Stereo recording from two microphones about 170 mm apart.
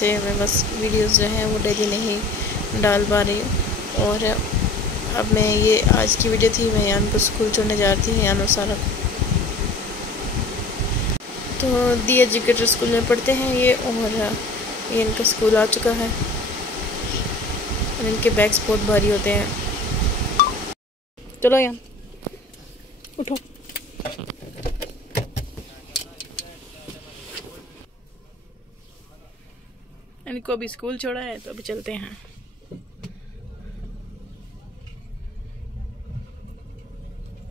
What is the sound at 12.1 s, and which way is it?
Speech, 10° left (ahead or behind).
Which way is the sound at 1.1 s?
15° right (ahead or behind).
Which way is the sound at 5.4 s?
15° left (ahead or behind).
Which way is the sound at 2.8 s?
15° left (ahead or behind).